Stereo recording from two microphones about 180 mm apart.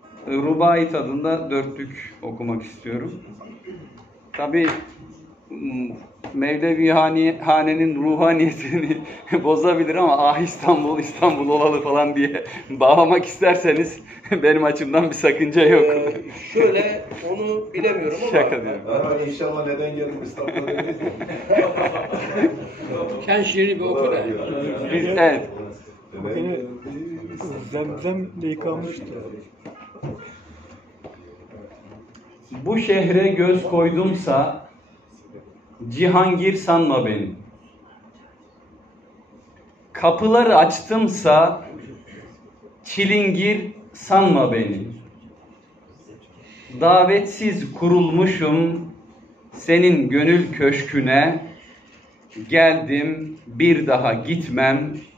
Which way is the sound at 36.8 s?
10° left (ahead or behind).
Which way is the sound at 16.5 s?
60° right (ahead or behind).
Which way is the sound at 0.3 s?
10° left (ahead or behind).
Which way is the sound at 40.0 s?
10° left (ahead or behind).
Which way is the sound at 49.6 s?
5° left (ahead or behind).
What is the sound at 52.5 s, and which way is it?
A man's voice, 10° left (ahead or behind).